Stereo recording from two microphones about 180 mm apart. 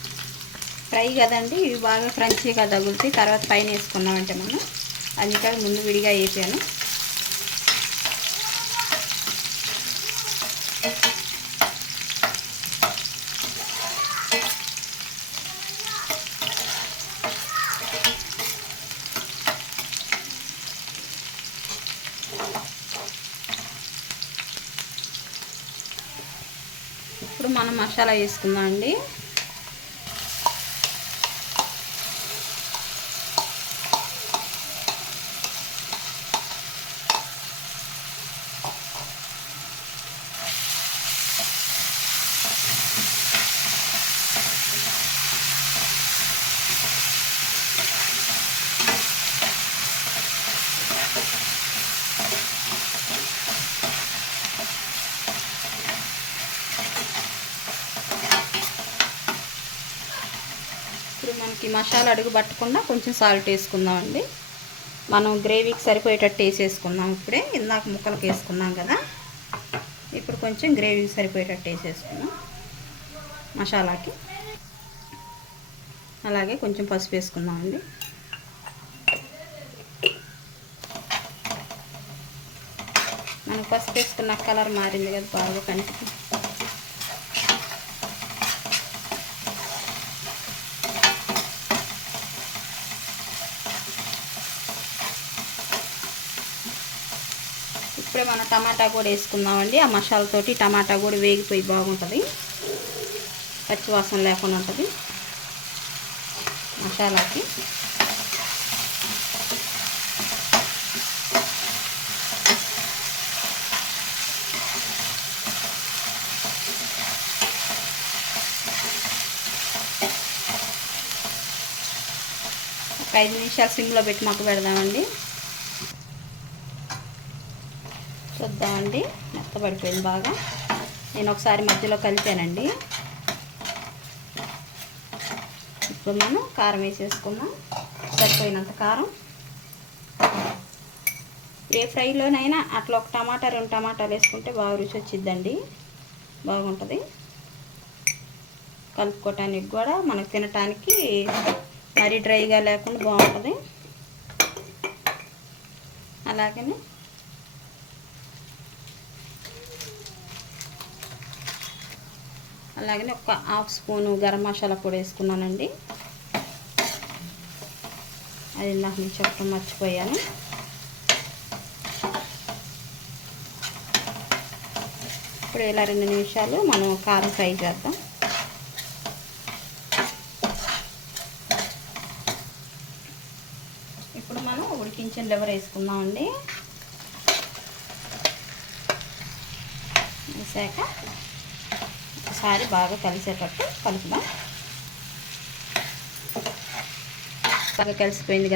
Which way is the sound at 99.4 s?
60° left (ahead or behind).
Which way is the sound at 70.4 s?
65° left (ahead or behind).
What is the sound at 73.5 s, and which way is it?
Speech, 70° left (ahead or behind).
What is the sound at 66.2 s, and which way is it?
Speech, 55° left (ahead or behind).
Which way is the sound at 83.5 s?
55° left (ahead or behind).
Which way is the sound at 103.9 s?
60° left (ahead or behind).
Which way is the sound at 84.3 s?
60° left (ahead or behind).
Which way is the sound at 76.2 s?
70° left (ahead or behind).